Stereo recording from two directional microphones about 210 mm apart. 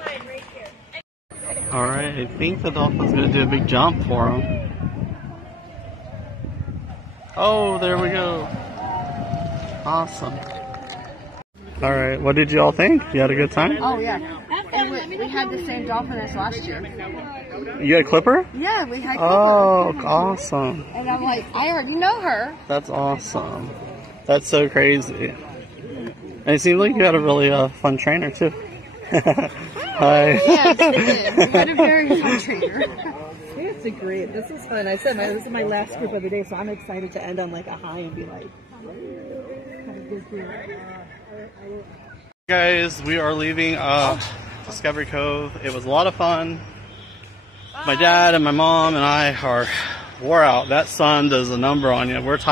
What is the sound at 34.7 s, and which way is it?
Speech, 45° right (ahead or behind).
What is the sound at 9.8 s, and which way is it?
Music, 20° right (ahead or behind).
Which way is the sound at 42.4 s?
5° left (ahead or behind).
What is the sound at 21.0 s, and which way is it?
A man's voice, 35° left (ahead or behind).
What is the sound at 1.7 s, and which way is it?
Speech, centre (ahead or behind).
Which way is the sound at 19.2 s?
15° right (ahead or behind).